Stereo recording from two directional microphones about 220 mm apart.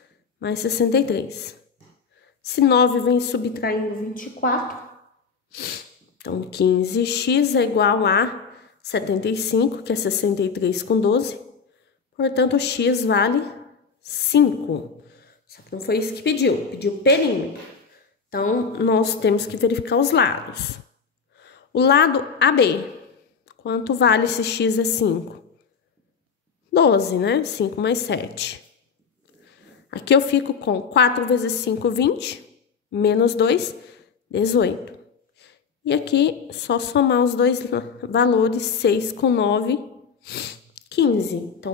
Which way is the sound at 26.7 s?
50° left (ahead or behind).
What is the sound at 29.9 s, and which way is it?
A woman's voice, 50° left (ahead or behind).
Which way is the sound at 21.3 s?
50° left (ahead or behind).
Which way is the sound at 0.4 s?
50° left (ahead or behind).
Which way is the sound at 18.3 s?
45° left (ahead or behind).